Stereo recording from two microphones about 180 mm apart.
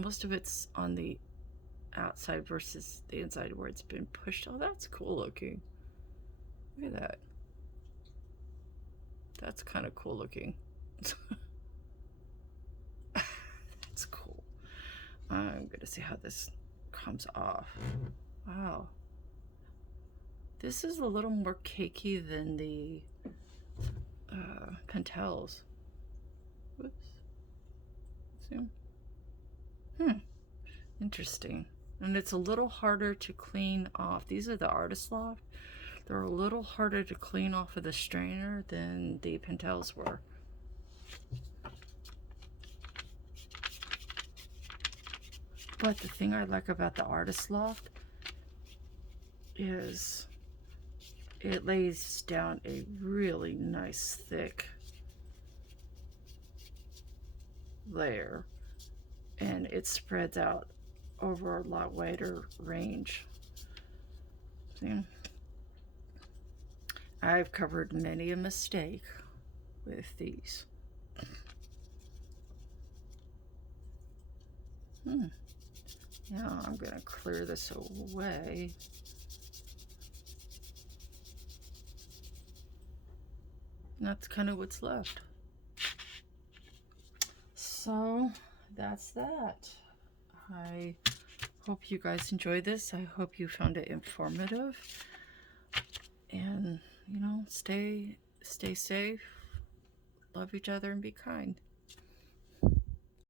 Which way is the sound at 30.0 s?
70° right (ahead or behind).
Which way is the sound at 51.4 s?
60° right (ahead or behind).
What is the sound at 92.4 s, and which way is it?
Speech, 55° right (ahead or behind).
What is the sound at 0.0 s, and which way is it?
Speech, 65° right (ahead or behind).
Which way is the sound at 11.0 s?
55° right (ahead or behind).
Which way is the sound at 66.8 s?
60° right (ahead or behind).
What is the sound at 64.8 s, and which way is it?
Speech, 75° right (ahead or behind).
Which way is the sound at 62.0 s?
60° right (ahead or behind).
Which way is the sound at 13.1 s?
55° right (ahead or behind).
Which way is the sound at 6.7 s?
55° right (ahead or behind).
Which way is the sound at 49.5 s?
65° right (ahead or behind).